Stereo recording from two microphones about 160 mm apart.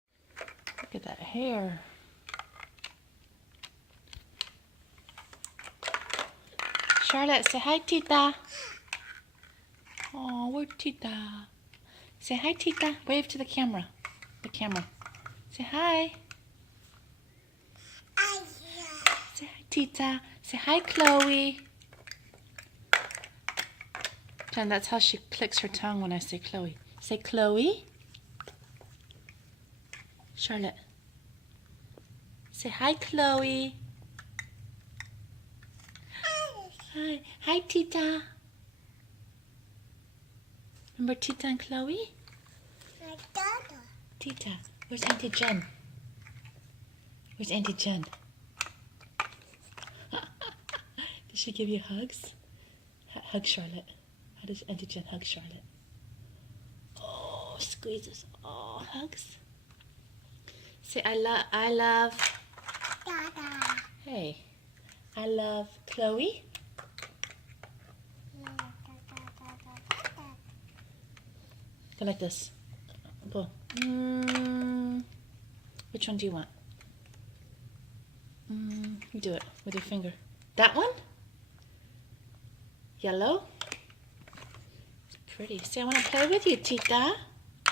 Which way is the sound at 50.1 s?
45° right (ahead or behind).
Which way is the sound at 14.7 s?
5° right (ahead or behind).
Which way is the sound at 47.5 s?
55° right (ahead or behind).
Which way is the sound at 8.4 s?
25° right (ahead or behind).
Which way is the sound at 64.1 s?
35° right (ahead or behind).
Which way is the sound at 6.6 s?
30° right (ahead or behind).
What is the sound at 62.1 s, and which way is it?
Cutlery, 15° left (ahead or behind).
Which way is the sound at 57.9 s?
45° right (ahead or behind).